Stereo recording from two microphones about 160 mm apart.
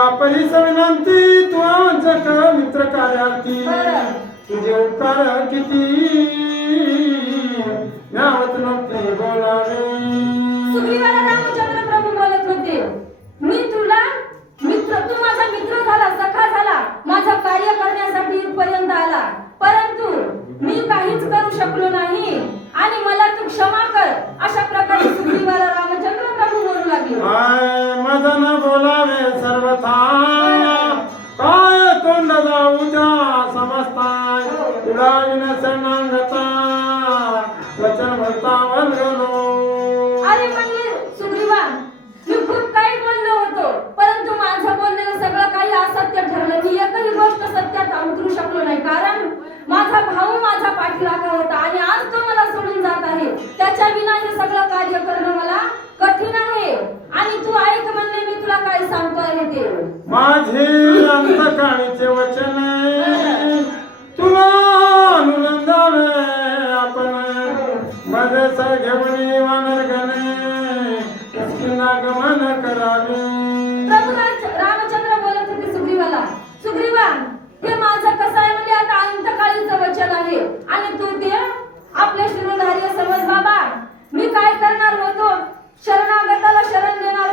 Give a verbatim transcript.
परिस विनंती तू आमचक मित्र कार्यार्थी तुझे उपकार किती नावत नव्हते बोलावे. सुग्रीवाला रामचंद्र प्रभू बोलत होते, मी तुला मित्र तू माझा मित्र झाला, सखा झाला, माझं कार्य करण्यासाठी इथपर्यंत आला, परंतु मी काहीच करू शकलो नाही आणि मला तू क्षमा कर, अशा प्रकारे सुग्रीवाला रामचंद्र प्रभू बोलू लागले. माझा न बोलावे सर्वथा, काय तोंड जाऊ द्या समजताय, तुला विनसनांगता वचन भरता वल्गलो. अरे म्हणले सुग्रीवा, मी खूप काही बोललो होतो, परंतु माझं बोललेलं सगळं काही असत्य ठरलं. मी एकही गोष्ट सत्यात उतरू शकलो नाही, कारण माझा भाऊ माझा पाठीराखा होता आणि आज तो मला सोडून जात आहे. त्याच्या विना हे सगळं कार्य करणं मला कठीण आहे. आणि तू ऐक म्हणले, मी तुला काय सांगतो आहे ते. माझे अंतकाळीचे वचन तुला अनुनंदावे आपण, माझ्या घेऊन वानर गणे किसकिना गमन करावे. प्रभू रामचंद्र बोलत होते सुग्रीवाला, सुग्रीवा हे माझं कसं आहे म्हणजे आता अंतकाळीचं वचन आहे आणि तू ते आपले शिरोधार्य समज. बाबा मी काय करणार होतो, शरणागताला शरण देणार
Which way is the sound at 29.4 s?
15° left (ahead or behind).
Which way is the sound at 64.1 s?
15° left (ahead or behind).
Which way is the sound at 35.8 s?
15° left (ahead or behind).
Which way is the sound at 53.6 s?
15° right (ahead or behind).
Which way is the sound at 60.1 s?
15° left (ahead or behind).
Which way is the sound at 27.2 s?
15° left (ahead or behind).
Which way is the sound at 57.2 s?
15° right (ahead or behind).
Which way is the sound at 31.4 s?
15° left (ahead or behind).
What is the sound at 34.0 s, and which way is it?
Music, 15° left (ahead or behind).